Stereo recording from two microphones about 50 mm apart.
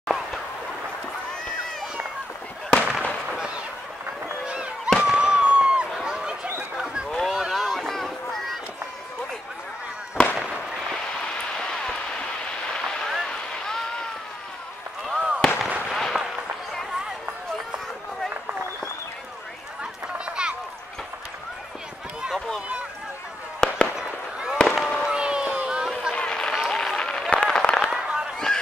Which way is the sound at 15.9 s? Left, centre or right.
Centre.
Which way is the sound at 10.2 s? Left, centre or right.
Centre.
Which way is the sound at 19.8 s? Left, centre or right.
Centre.